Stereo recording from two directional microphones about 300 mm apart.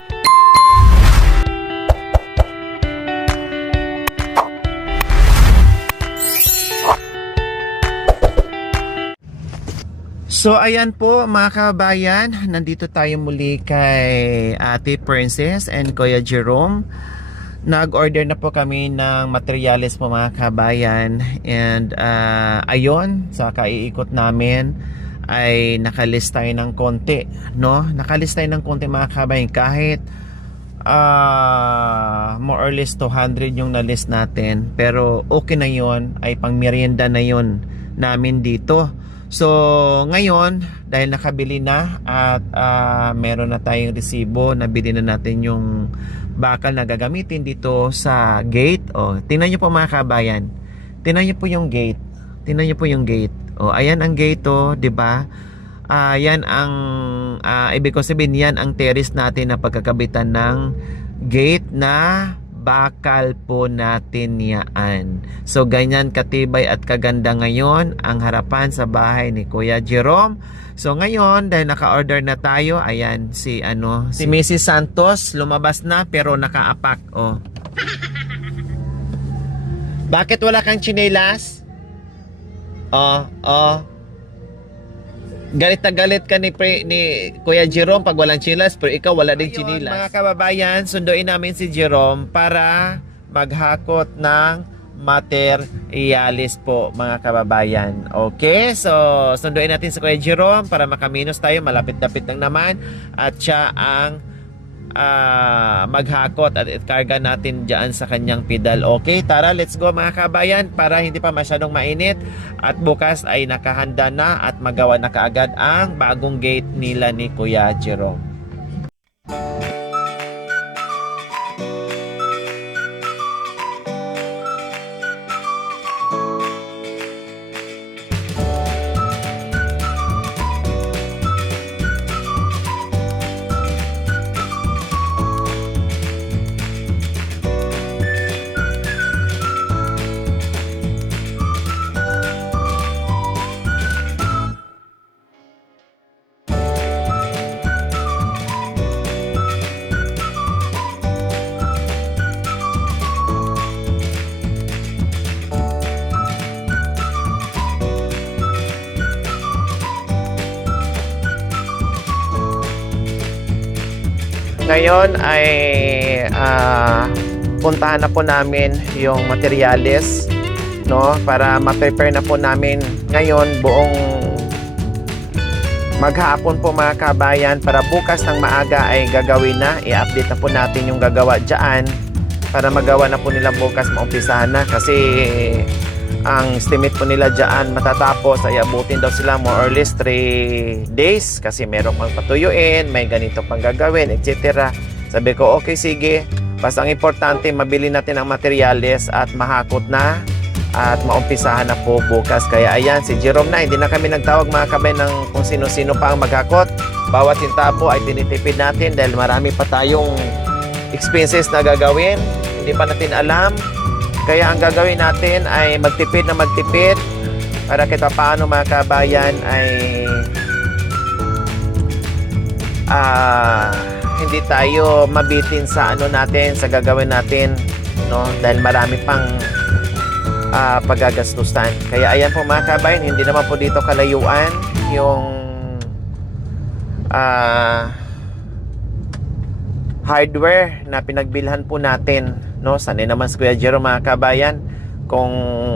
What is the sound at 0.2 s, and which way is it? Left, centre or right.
Music, centre.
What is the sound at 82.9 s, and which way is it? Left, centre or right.
A man's voice, left.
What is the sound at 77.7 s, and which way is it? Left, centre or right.
Fowl, centre.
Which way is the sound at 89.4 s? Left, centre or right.
Left.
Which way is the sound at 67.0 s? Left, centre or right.
Left.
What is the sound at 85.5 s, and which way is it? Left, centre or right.
A man's voice, left.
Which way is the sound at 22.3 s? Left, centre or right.
Left.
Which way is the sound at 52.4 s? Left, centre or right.
Left.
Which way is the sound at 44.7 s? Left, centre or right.
Left.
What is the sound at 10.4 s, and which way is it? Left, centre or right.
Speech, left.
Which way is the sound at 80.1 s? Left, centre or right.
Left.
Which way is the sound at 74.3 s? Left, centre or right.
Left.